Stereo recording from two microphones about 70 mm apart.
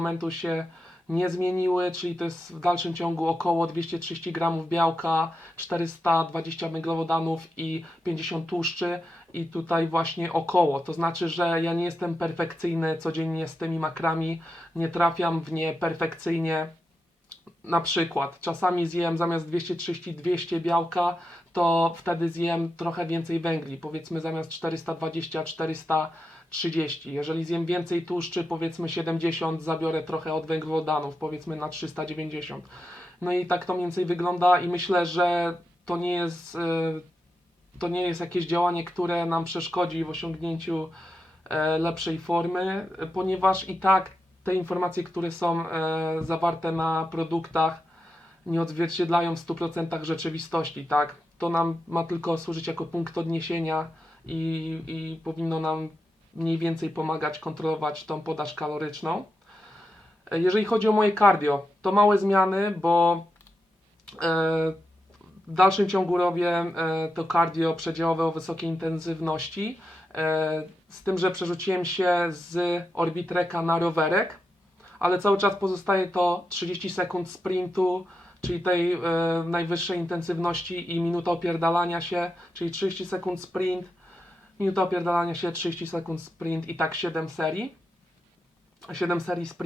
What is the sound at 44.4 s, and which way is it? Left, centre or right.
Speech, left.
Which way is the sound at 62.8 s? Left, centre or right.
Centre.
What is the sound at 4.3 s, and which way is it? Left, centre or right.
Speech, centre.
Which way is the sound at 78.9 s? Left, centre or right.
Centre.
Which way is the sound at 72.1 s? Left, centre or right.
Right.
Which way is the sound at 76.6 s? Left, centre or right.
Centre.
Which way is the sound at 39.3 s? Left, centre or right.
Centre.